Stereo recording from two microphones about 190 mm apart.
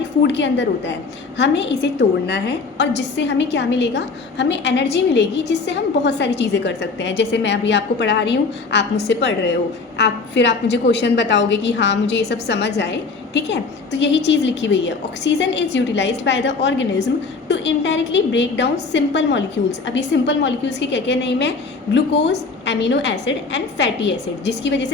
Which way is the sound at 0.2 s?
70° left (ahead or behind).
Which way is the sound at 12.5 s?
65° left (ahead or behind).